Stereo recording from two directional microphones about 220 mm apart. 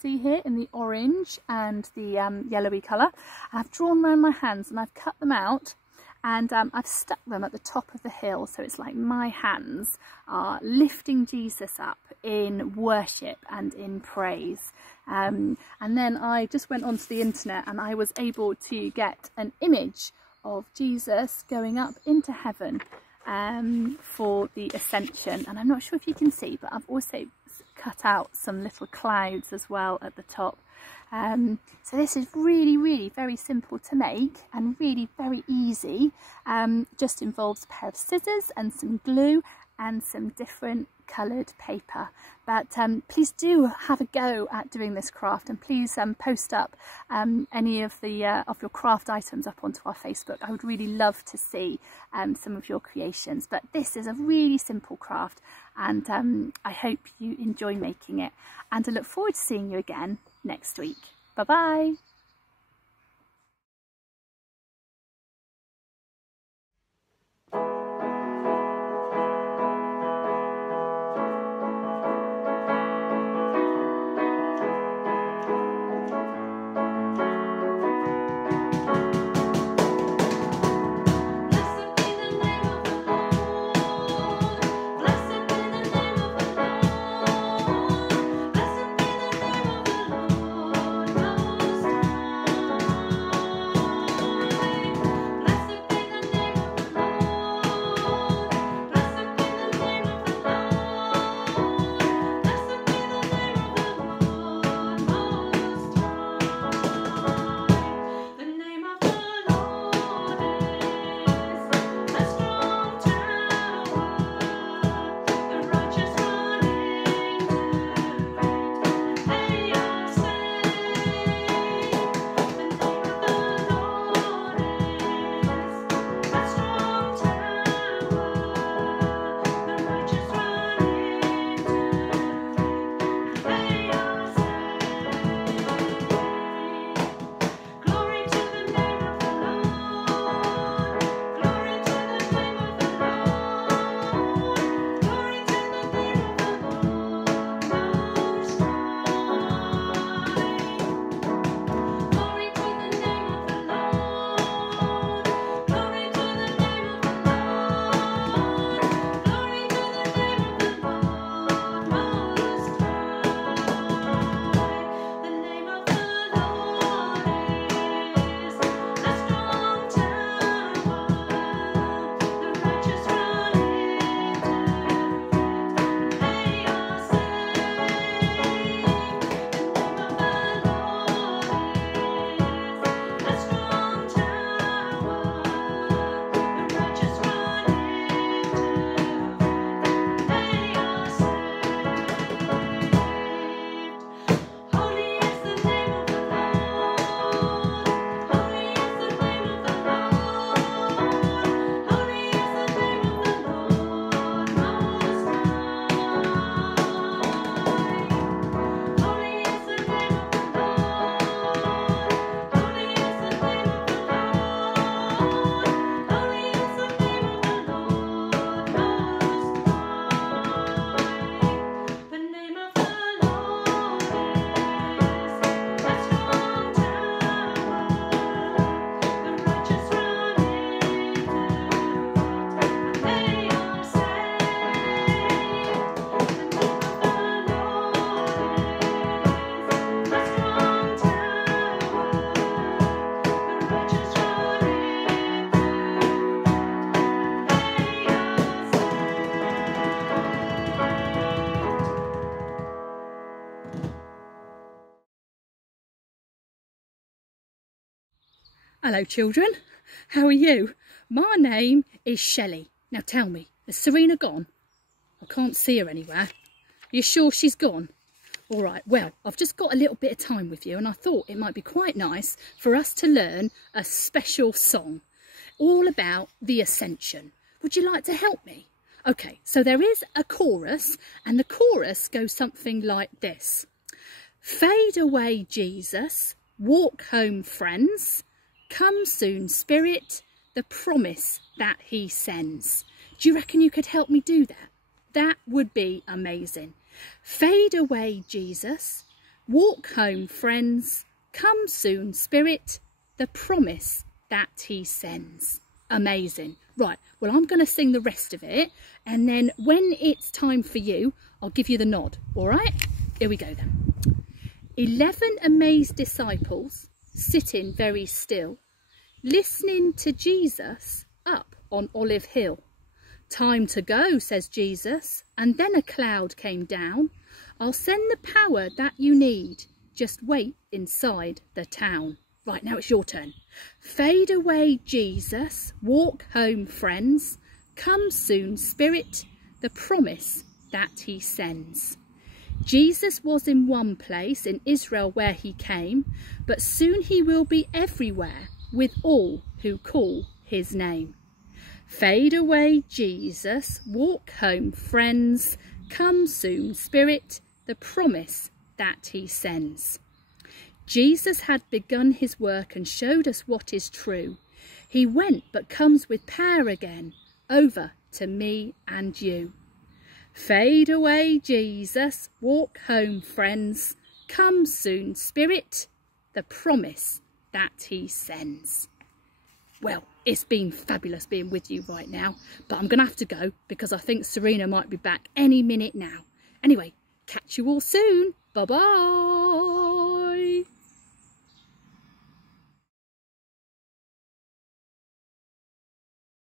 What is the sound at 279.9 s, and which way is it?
A woman's voice, 40° left (ahead or behind).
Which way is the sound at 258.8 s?
40° left (ahead or behind).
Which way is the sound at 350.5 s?
45° left (ahead or behind).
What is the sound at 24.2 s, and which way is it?
A woman's voice, 10° left (ahead or behind).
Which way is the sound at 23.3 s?
5° left (ahead or behind).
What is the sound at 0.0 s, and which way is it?
A woman's voice, 15° left (ahead or behind).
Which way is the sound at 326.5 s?
45° left (ahead or behind).